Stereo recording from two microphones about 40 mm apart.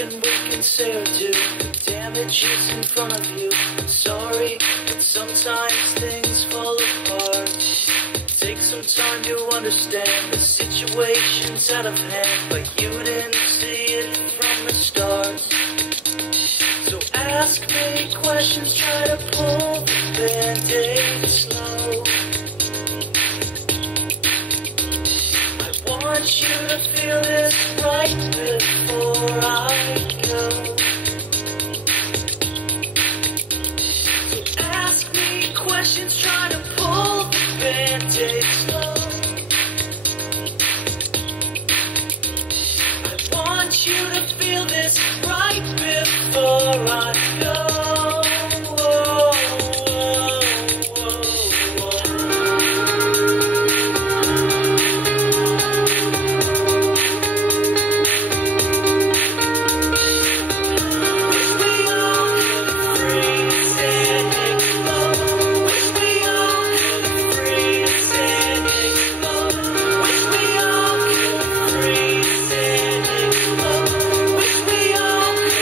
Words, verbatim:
and we can say or do the damages in front of you. I'm sorry, but sometimes things fall apart. Take some time to understand the situation's out of hand, like you didn't see it from the start. So ask me questions, try to pull the band-aid slow. I want you to feel this right before I go. So ask me questions, try to pull the band-aid slow. I want you to feel this right before I go.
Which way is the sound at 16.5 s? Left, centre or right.
Left.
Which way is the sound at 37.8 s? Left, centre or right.
Left.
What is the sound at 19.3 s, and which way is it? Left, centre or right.
Music, left.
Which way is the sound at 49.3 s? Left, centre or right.
Left.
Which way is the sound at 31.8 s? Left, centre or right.
Left.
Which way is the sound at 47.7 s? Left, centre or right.
Right.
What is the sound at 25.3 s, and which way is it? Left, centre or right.
Music, left.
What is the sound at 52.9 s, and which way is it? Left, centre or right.
Music, left.